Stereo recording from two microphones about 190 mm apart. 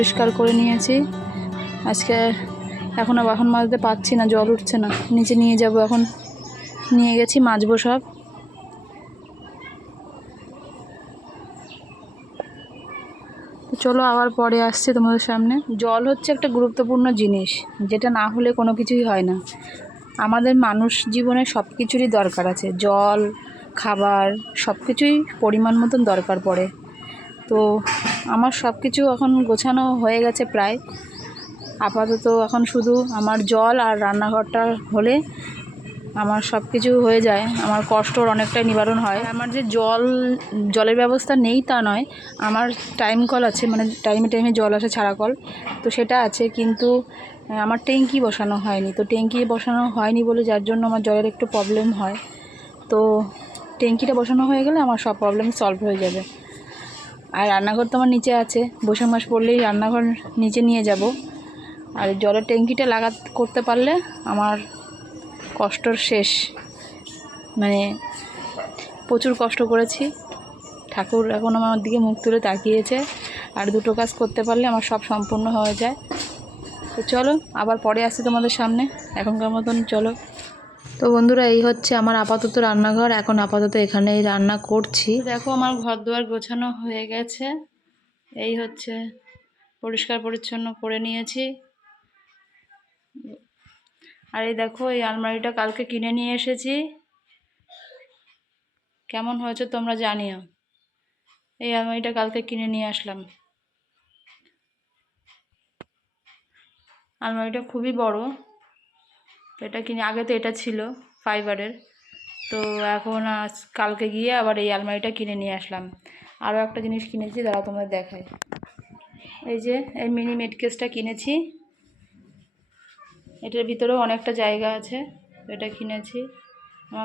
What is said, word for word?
পরিষ্কার করে নিয়েছি। আজকে এখনও বাসন মাজতে পারছি না, জল উঠছে না, নিচে নিয়ে যাব। এখন নিয়ে গেছি, মাজবো সব। চলো আবার পরে আসছে তোমাদের সামনে। জল হচ্ছে একটা গুরুত্বপূর্ণ জিনিস, যেটা না হলে কোনো কিছুই হয় না। আমাদের মানুষ জীবনে সব কিছুরই দরকার আছে, জল, খাবার, সব কিছুই পরিমাণ মতন দরকার পড়ে। তো আমার সব কিছু এখন গোছানো হয়ে গেছে প্রায়। আপাতত এখন শুধু আমার জল আর রান্নাঘরটা হলে আমার সব কিছু হয়ে যায়, আমার কষ্টর অনেকটাই নিবারণ হয়। আমার যে জল জলের ব্যবস্থা নেই তা নয়, আমার টাইম কল আছে, মানে টাইমে টাইমে জল আসে, ছাড়া কল, তো সেটা আছে। কিন্তু আমার ট্যাঙ্কি বসানো হয়নি, তো ট্যাঙ্কি বসানো হয়নি বলে যার জন্য আমার জলের একটু প্রবলেম হয়। তো ট্যাঙ্কিটা বসানো হয়ে গেলে আমার সব প্রবলেম সলভ হয়ে যাবে। আর রান্নাঘর তো আমার নিচে আছে, বৈশাখ মাস পড়লেই রান্নাঘর নিচে নিয়ে যাব। আর জলের ট্যাঙ্কিটা লাগা করতে পারলে আমার কষ্টর শেষ। মানে প্রচুর কষ্ট করেছি, ঠাকুর এখন আমার দিকে মুখ তুলে তাকিয়েছে। আর দুটো কাজ করতে পারলে আমার সব সম্পূর্ণ হয়ে যায়। তো চলো আবার পরে আসছি তোমাদের সামনে, এখনকার মতন চলো। তো বন্ধুরা, এই হচ্ছে আমার আপাতত রান্নাঘর। এখন আপাতত এখানেই রান্না করছি। দেখো আমার ঘর দুয়ার গোছানো হয়ে গেছে, এই হচ্ছে পরিষ্কার পরিচ্ছন্ন করে নিয়েছি। আর এই দেখো, এই আলমারিটা কালকে কিনে নিয়ে এসেছি, কেমন হয়েছে তোমরা জানিও। এই আলমারিটা কালকে কিনে নিয়ে আসলাম। আলমারিটা খুবই বড়, এটা কিনে, আগে তো এটা ছিল ফাইবারের, তো এখন আজ কালকে গিয়ে আবার এই আলমারিটা কিনে নিয়ে আসলাম। আরও একটা জিনিস কিনেছি, দাঁড়া তোমাদের দেখাই। এই যে এই মিনি মেটকেসটা কিনেছি, এটার ভিতরেও অনেকটা জায়গা আছে, এটা কিনেছি।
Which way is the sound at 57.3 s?
Centre (ahead or behind).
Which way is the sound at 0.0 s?
15° left (ahead or behind).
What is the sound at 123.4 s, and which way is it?
A woman's voice, 10° right (ahead or behind).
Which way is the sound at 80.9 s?
20° left (ahead or behind).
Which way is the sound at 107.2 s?
5° right (ahead or behind).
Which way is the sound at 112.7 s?
5° right (ahead or behind).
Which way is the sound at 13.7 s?
15° left (ahead or behind).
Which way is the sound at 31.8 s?
Centre (ahead or behind).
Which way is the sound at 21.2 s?
5° left (ahead or behind).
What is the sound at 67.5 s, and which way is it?
A woman's voice, centre (ahead or behind).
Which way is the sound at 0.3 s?
Centre (ahead or behind).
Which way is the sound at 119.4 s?
10° right (ahead or behind).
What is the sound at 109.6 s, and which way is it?
A woman's voice, 5° right (ahead or behind).